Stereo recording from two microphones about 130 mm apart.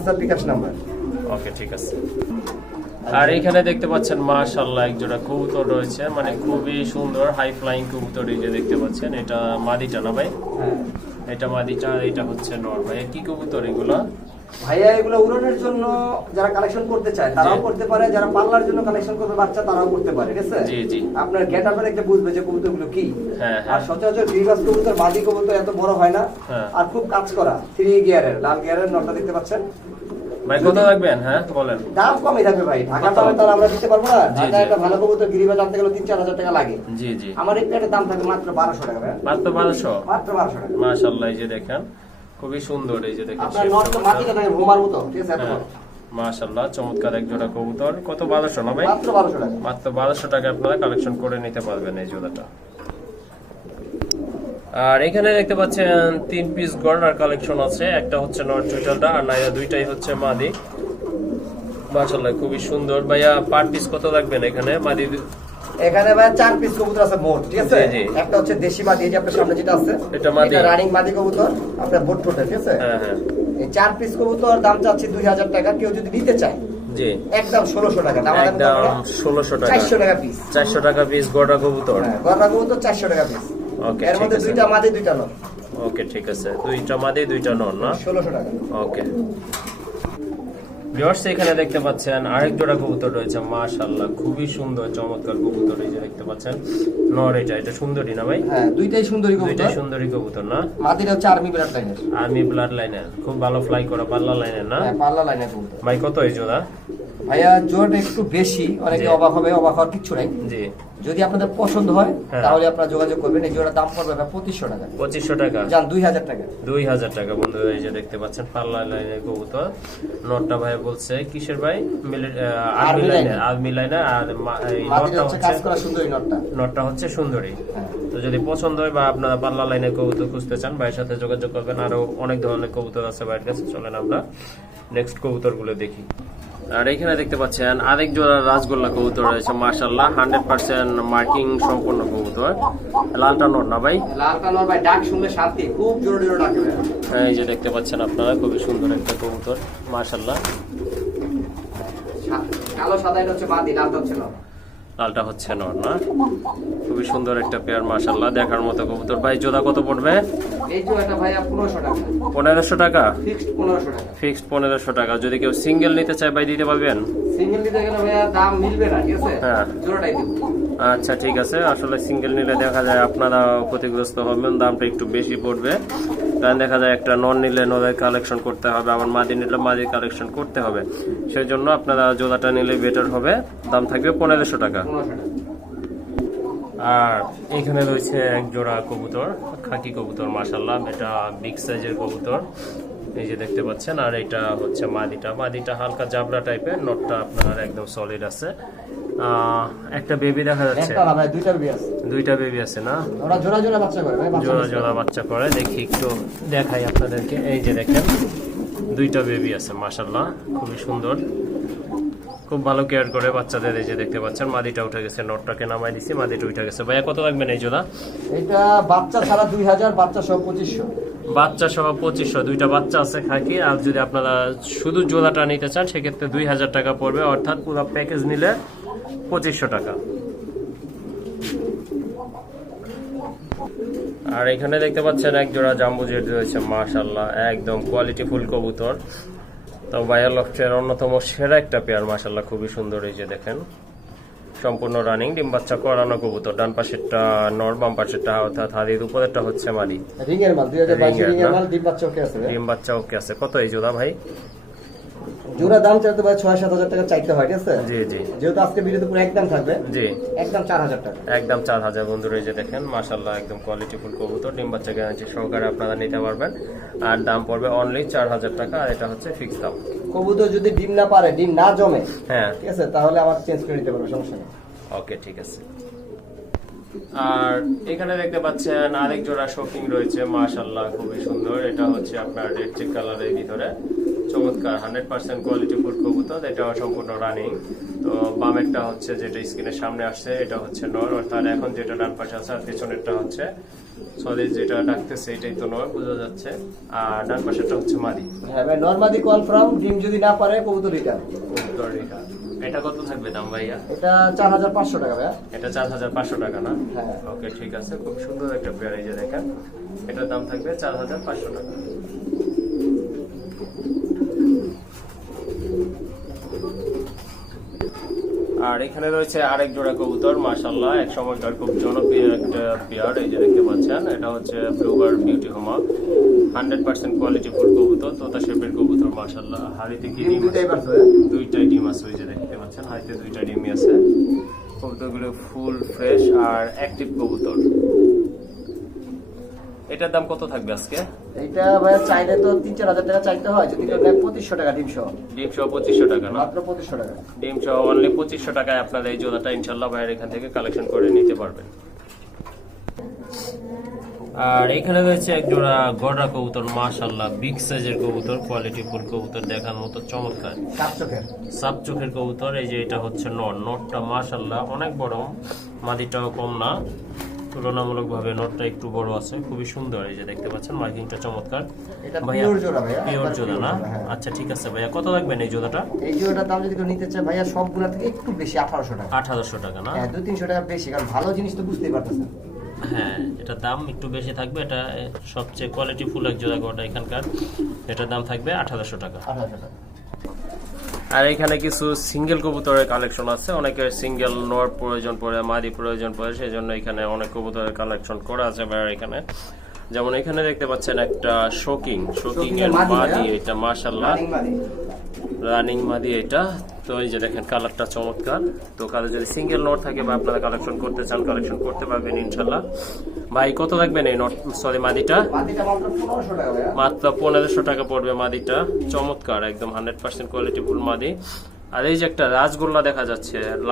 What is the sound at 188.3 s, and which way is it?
Speech, 20° left (ahead or behind).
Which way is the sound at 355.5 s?
15° left (ahead or behind).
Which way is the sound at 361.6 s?
5° left (ahead or behind).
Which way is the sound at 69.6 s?
90° left.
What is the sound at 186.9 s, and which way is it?
Speech, 30° left (ahead or behind).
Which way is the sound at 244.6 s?
10° left (ahead or behind).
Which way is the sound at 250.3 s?
40° right (ahead or behind).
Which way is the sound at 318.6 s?
20° left (ahead or behind).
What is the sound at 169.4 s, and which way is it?
Speech, 25° left (ahead or behind).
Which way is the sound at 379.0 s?
50° left (ahead or behind).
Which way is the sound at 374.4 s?
50° left (ahead or behind).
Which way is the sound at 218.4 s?
30° right (ahead or behind).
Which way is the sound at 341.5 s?
30° right (ahead or behind).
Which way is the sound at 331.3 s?
Centre (ahead or behind).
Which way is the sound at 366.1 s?
35° left (ahead or behind).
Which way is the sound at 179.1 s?
15° left (ahead or behind).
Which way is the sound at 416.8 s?
35° left (ahead or behind).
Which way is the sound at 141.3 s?
10° left (ahead or behind).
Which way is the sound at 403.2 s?
40° left (ahead or behind).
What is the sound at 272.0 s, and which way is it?
Speech, 15° left (ahead or behind).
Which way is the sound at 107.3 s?
65° left (ahead or behind).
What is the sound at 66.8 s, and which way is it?
Speech, 5° left (ahead or behind).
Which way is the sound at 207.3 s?
5° right (ahead or behind).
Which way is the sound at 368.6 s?
45° left (ahead or behind).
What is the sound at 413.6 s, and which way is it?
Speech, 25° left (ahead or behind).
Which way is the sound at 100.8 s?
40° left (ahead or behind).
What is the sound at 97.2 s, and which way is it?
Speech, 20° right (ahead or behind).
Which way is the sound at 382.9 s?
55° left (ahead or behind).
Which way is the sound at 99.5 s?
15° right (ahead or behind).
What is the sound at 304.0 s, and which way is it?
A man's voice, 45° right (ahead or behind).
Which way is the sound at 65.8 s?
90° left.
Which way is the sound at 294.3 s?
Centre (ahead or behind).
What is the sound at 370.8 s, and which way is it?
Speech, 40° left (ahead or behind).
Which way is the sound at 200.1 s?
20° left (ahead or behind).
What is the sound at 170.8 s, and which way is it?
Speech, 25° left (ahead or behind).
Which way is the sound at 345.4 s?
10° left (ahead or behind).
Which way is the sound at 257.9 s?
20° left (ahead or behind).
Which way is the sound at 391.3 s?
20° left (ahead or behind).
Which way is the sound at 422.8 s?
Centre (ahead or behind).